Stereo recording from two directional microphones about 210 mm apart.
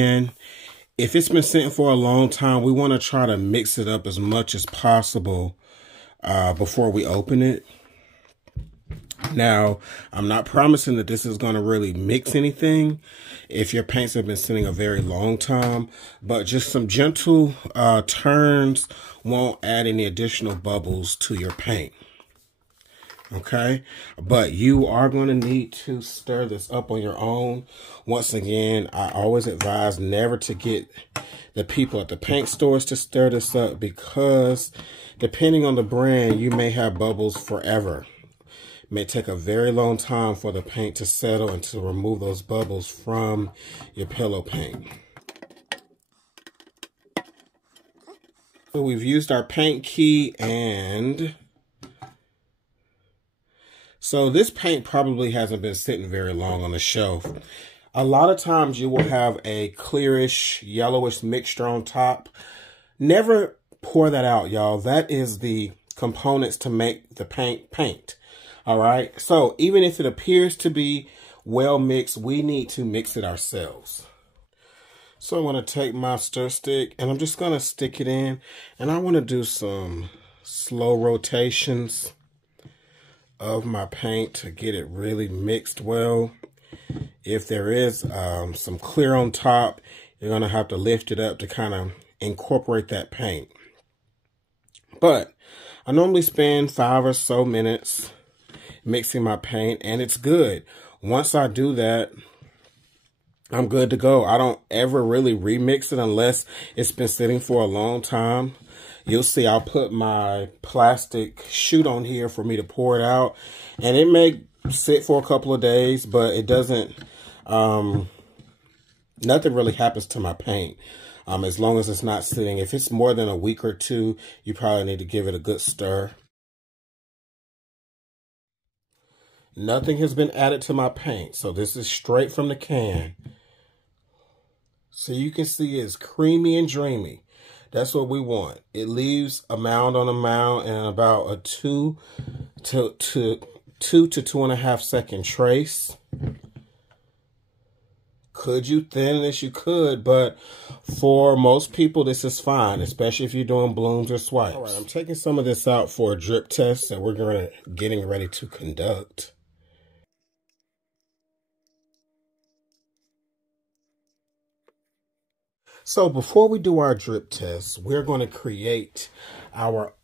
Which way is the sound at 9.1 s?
35° right (ahead or behind).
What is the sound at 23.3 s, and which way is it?
Speech, 40° right (ahead or behind).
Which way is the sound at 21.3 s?
35° right (ahead or behind).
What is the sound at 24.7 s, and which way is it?
Speech, 60° right (ahead or behind).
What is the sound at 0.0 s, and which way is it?
Speech, 35° right (ahead or behind).